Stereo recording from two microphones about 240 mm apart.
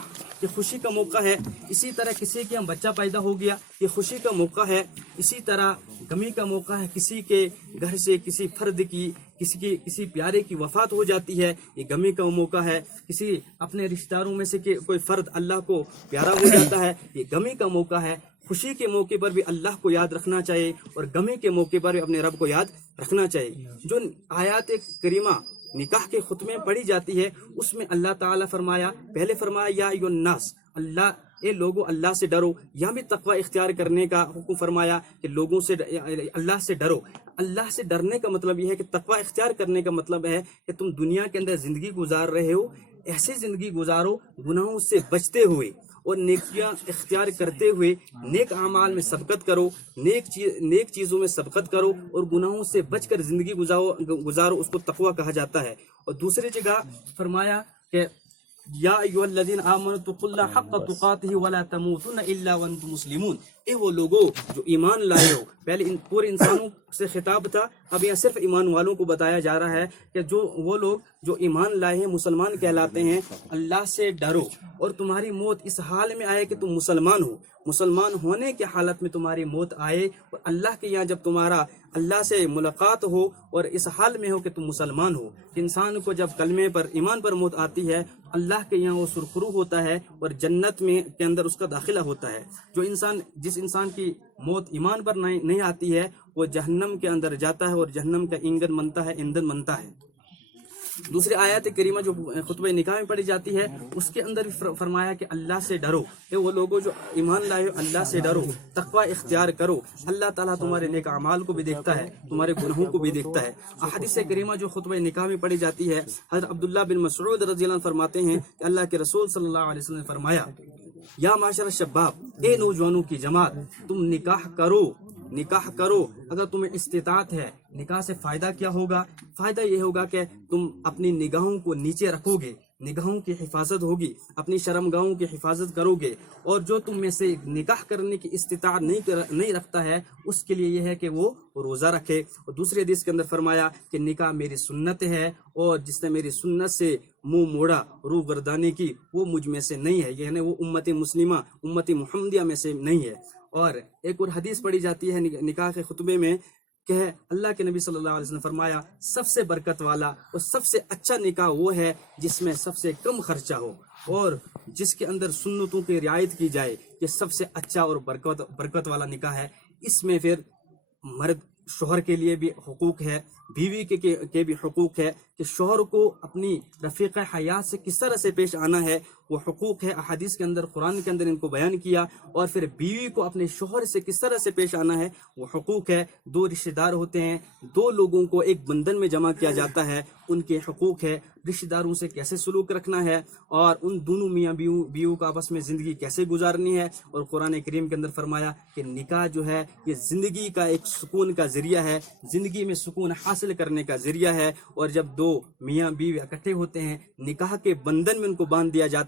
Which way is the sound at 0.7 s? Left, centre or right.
Right.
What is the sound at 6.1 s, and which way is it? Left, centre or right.
A man's voice, right.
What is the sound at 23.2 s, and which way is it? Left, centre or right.
A man's voice, right.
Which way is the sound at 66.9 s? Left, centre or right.
Right.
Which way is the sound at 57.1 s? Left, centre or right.
Right.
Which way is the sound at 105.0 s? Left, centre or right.
Right.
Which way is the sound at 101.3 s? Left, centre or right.
Right.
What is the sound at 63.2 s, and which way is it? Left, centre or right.
Speech, right.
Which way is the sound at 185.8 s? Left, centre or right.
Right.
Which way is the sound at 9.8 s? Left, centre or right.
Right.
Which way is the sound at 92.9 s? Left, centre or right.
Right.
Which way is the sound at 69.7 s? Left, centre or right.
Right.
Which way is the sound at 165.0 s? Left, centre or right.
Right.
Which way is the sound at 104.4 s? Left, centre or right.
Right.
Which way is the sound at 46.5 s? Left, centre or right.
Right.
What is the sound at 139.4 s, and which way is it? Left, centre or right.
Speech, right.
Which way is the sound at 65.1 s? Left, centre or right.
Centre.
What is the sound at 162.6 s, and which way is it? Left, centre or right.
Speech, right.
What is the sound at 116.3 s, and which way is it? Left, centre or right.
A man's voice, right.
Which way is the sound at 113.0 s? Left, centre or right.
Right.